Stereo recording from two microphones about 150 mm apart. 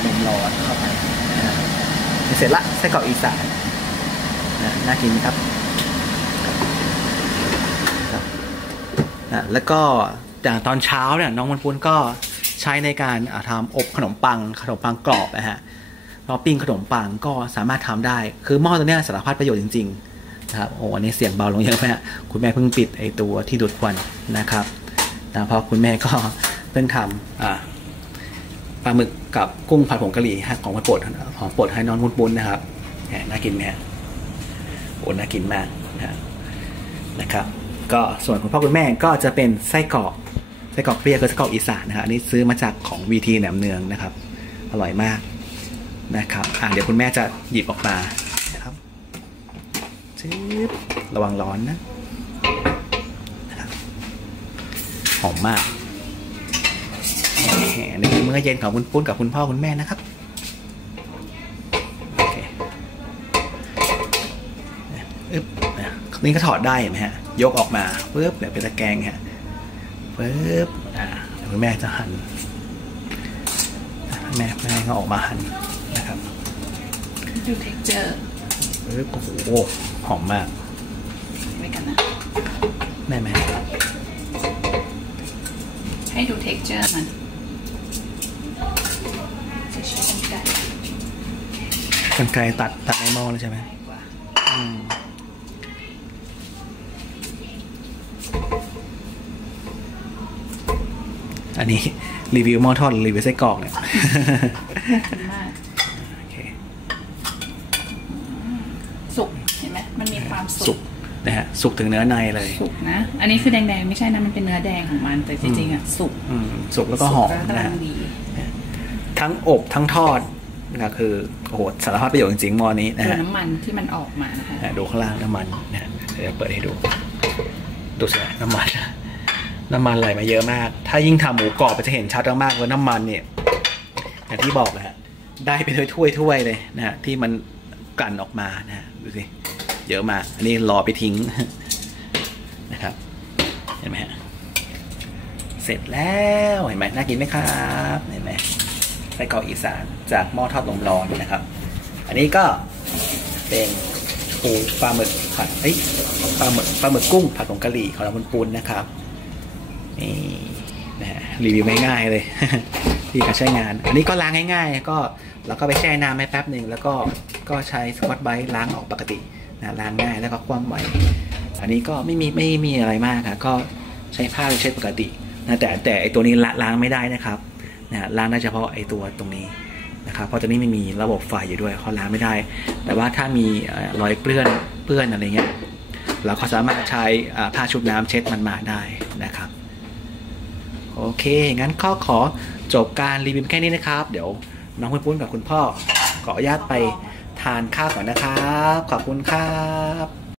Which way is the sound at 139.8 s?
10° right (ahead or behind).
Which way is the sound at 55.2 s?
15° left (ahead or behind).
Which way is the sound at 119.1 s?
10° right (ahead or behind).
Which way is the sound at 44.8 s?
5° left (ahead or behind).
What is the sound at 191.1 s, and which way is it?
Speech, 10° right (ahead or behind).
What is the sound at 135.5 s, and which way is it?
Speech, 25° right (ahead or behind).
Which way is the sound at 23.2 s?
10° left (ahead or behind).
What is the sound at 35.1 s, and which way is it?
Speech, centre (ahead or behind).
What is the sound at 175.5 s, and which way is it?
Speech, 30° right (ahead or behind).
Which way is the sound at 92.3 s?
5° left (ahead or behind).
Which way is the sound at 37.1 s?
Centre (ahead or behind).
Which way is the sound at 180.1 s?
5° right (ahead or behind).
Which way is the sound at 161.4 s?
5° right (ahead or behind).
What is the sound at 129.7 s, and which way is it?
Speech, 10° right (ahead or behind).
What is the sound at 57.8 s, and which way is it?
Speech, 5° right (ahead or behind).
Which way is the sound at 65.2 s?
Centre (ahead or behind).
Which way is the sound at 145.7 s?
5° right (ahead or behind).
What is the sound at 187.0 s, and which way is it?
Speech, 10° right (ahead or behind).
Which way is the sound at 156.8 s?
5° left (ahead or behind).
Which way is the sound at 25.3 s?
10° left (ahead or behind).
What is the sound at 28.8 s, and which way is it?
Speech, centre (ahead or behind).